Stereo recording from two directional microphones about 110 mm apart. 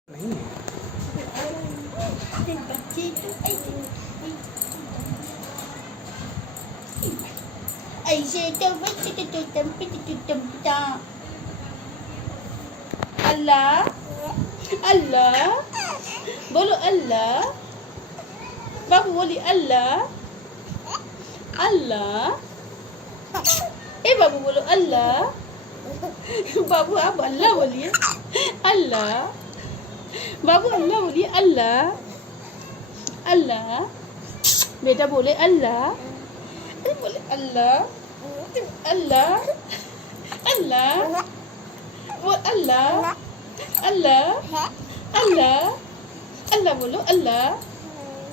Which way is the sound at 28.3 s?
60° left (ahead or behind).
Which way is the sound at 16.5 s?
75° left (ahead or behind).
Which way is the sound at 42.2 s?
75° left (ahead or behind).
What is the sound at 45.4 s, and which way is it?
A woman's voice, 90° left.